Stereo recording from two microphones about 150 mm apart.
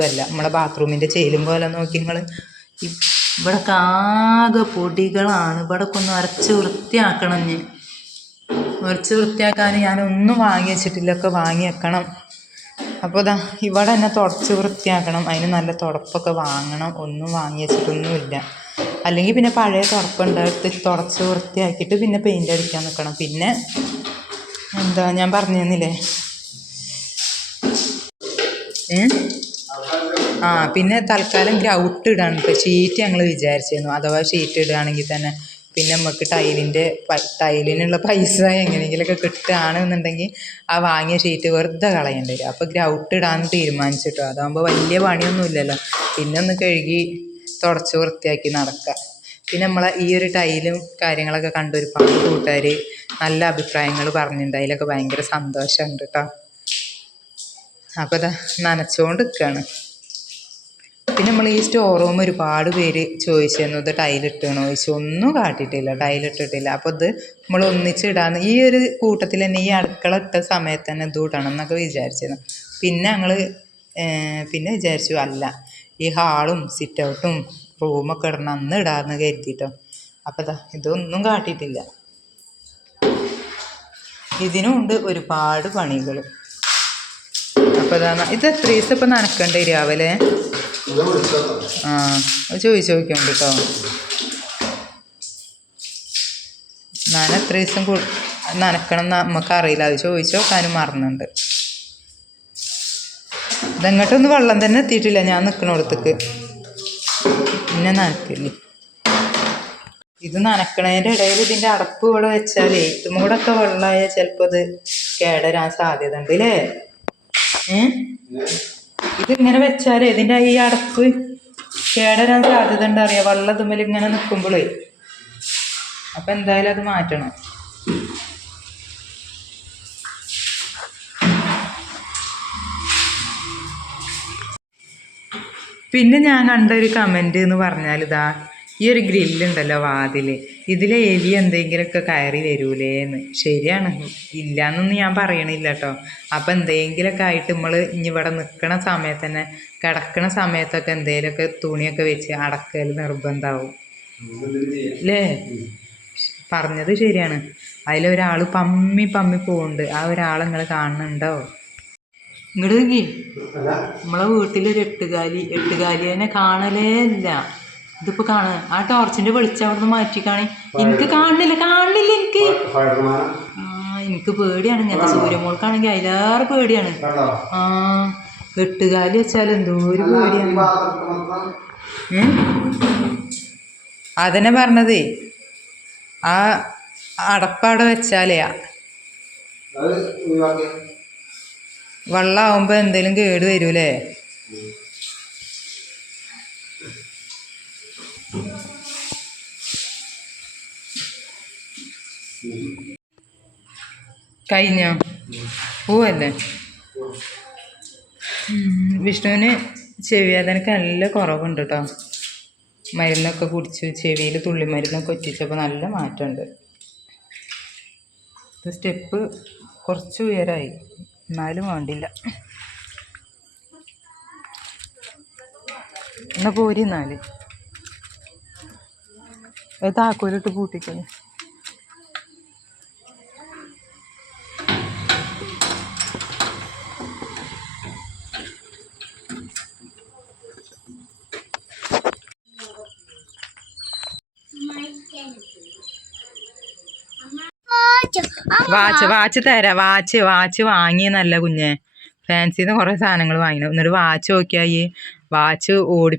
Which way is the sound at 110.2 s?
Centre (ahead or behind).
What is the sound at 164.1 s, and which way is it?
A woman's voice, 20° left (ahead or behind).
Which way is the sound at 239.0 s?
30° right (ahead or behind).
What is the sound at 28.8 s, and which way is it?
Speech, 10° left (ahead or behind).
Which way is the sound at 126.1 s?
10° left (ahead or behind).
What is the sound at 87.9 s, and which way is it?
Speech, 10° left (ahead or behind).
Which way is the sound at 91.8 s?
5° left (ahead or behind).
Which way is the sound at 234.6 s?
30° right (ahead or behind).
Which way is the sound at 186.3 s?
Centre (ahead or behind).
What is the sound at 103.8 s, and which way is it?
Speech, centre (ahead or behind).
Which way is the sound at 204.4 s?
15° left (ahead or behind).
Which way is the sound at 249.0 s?
10° left (ahead or behind).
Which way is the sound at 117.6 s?
10° left (ahead or behind).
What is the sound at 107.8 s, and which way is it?
Speech, centre (ahead or behind).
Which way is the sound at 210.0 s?
20° left (ahead or behind).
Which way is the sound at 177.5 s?
30° left (ahead or behind).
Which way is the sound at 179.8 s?
25° left (ahead or behind).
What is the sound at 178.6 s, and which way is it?
Speech, 45° left (ahead or behind).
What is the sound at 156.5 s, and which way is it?
A man's voice, 10° left (ahead or behind).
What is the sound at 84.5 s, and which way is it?
Speech, centre (ahead or behind).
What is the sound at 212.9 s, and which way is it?
Speech, 20° left (ahead or behind).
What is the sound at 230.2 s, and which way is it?
Speech, 10° right (ahead or behind).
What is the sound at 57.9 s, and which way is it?
Speech, centre (ahead or behind).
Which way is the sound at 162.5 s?
10° left (ahead or behind).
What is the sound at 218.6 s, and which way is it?
A woman's voice, 15° left (ahead or behind).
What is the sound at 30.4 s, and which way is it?
Speech, 5° left (ahead or behind).